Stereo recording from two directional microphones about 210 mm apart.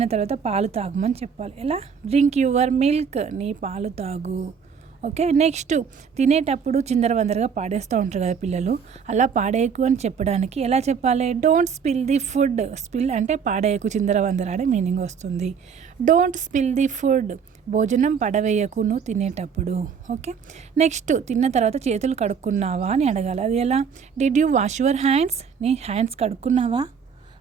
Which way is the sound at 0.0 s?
30° right (ahead or behind).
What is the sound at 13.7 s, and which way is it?
A woman's voice, 35° right (ahead or behind).